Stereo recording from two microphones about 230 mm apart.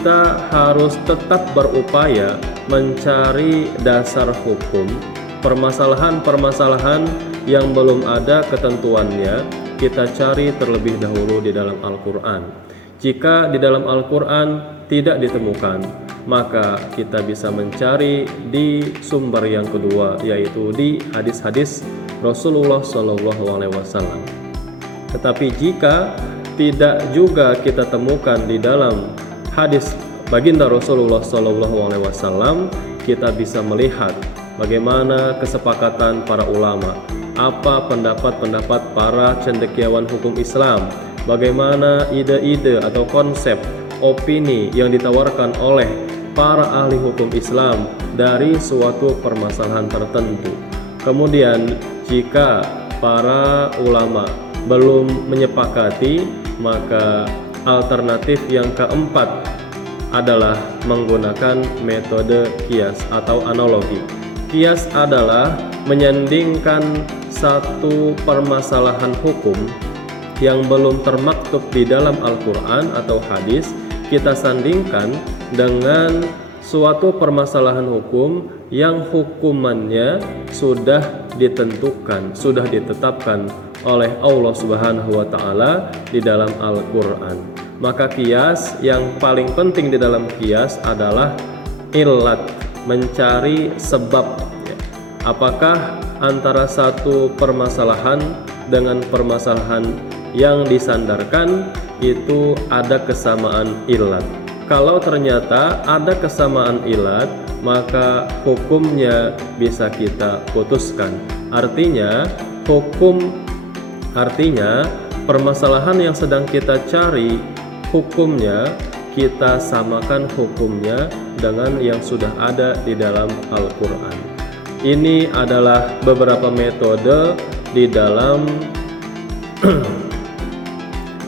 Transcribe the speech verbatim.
kita harus tetap berupaya mencari dasar hukum permasalahan-permasalahan yang belum ada ketentuannya. Kita cari terlebih dahulu di dalam Al-Quran. Jika di dalam Al-Quran tidak ditemukan, maka kita bisa mencari di sumber yang kedua, yaitu di hadis-hadis Rasulullah shallallahu alaihi wasallam. Tetapi jika tidak juga kita temukan di dalam hadis baginda Rasulullah shallallahu alaihi wasallam, kita bisa melihat bagaimana kesepakatan para ulama, apa pendapat-pendapat para cendekiawan hukum Islam, bagaimana ide-ide atau konsep, opini yang ditawarkan oleh para ahli hukum Islam dari suatu permasalahan tertentu. Kemudian jika para ulama belum menyepakati, maka alternatif yang keempat adalah menggunakan metode kias atau analogi. Kias adalah menyandingkan satu permasalahan hukum yang belum termaktub di dalam Al-Quran atau hadis, kita sandingkan dengan suatu permasalahan hukum yang hukumannya sudah ditentukan, sudah ditetapkan oleh Allah Subhanahu wa Ta'ala di dalam Al-Quran. Maka kias yang paling penting di dalam kias adalah illat, mencari sebab. Apakah antara satu permasalahan dengan permasalahan yang disandarkan itu ada kesamaan illat. Kalau ternyata ada kesamaan illat, maka hukumnya bisa kita putuskan. Artinya hukum Artinya permasalahan yang sedang kita cari hukumnya, kita samakan hukumnya dengan yang sudah ada di dalam Al-Quran. Ini adalah beberapa metode di dalam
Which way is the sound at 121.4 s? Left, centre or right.
Right.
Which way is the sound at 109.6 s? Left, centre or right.
Right.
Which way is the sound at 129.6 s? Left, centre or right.
Right.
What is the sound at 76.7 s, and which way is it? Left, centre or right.
Speech, right.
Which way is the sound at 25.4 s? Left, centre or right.
Right.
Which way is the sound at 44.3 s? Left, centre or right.
Right.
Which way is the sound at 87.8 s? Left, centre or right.
Right.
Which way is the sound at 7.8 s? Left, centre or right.
Right.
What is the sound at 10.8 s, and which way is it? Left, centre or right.
Speech, centre.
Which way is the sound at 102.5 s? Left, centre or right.
Right.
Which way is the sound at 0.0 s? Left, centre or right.
Right.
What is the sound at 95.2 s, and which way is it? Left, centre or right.
Speech, right.